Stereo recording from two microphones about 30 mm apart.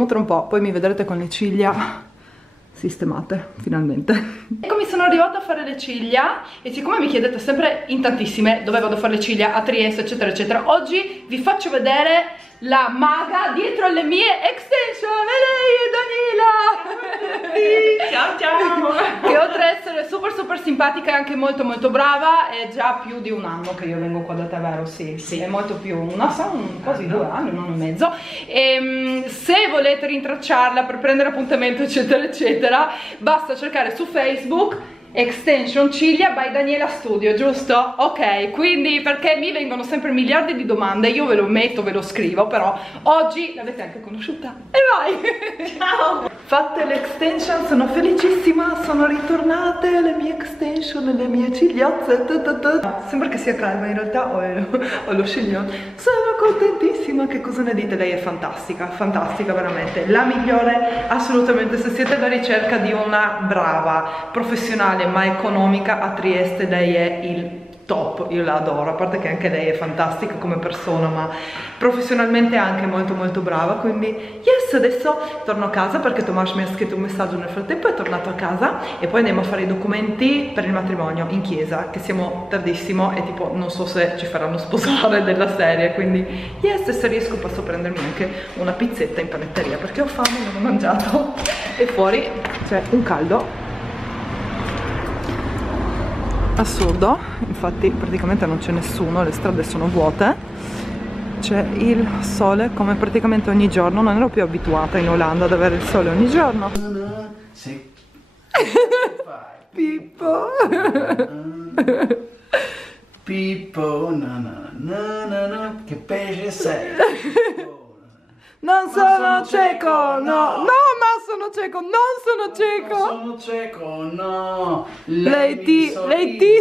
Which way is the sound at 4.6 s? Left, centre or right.
Centre.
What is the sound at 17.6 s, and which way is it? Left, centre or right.
A woman's voice, centre.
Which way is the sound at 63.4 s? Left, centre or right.
Centre.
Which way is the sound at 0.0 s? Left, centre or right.
Left.